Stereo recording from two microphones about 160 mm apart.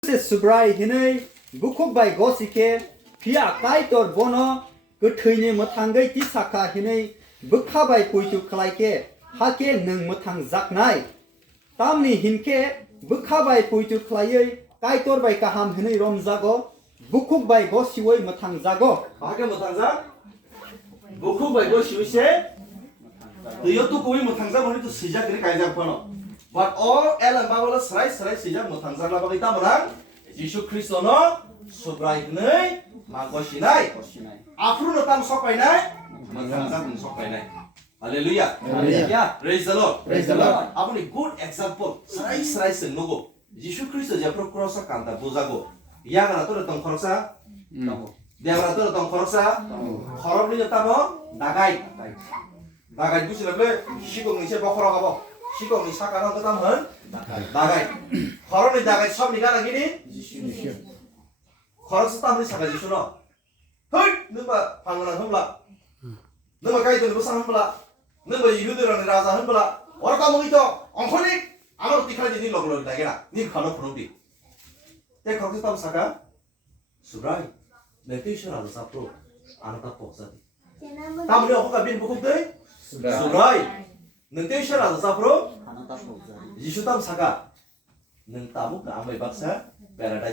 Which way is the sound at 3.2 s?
15° right (ahead or behind).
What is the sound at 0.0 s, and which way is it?
Speech, 10° right (ahead or behind).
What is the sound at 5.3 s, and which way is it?
Speech, 15° right (ahead or behind).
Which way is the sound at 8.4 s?
15° right (ahead or behind).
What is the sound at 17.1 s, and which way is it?
Speech, 25° right (ahead or behind).